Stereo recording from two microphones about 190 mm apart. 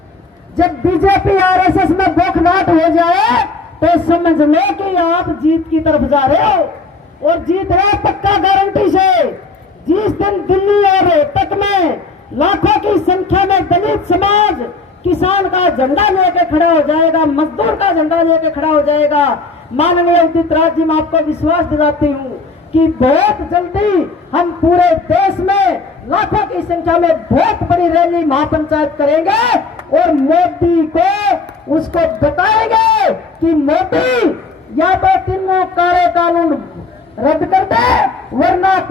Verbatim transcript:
जब BJP RSS में बौखलाहट हो जाए तो समझ लो कि आप जीत की तरफ जा रहे हो और जीत रहे पक्का गारंटी से। जिस दिन दिल्ली और रोहतक में लाखों की संख्या में दलित समाज किसान का झंडा लेके खड़ा हो जाएगा, मजदूर का झंडा लेके खड़ा हो जाएगा, माननीय उदित राज जी मैं आपको विश्वास दिलाती हूँ कि बहुत जल्दी हम पूरे देश में लाखों की संख्या में बहुत बड़ी रैली महापंचायत करेंगे और मोदी को उसको बताएंगे कि मोदी या तो तीनों काले कानून रद्द कर दे वरना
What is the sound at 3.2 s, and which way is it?
A man's voice, 25° left (ahead or behind).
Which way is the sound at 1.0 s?
10° left (ahead or behind).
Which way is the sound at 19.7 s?
35° left (ahead or behind).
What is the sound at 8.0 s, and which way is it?
A man's voice, 40° left (ahead or behind).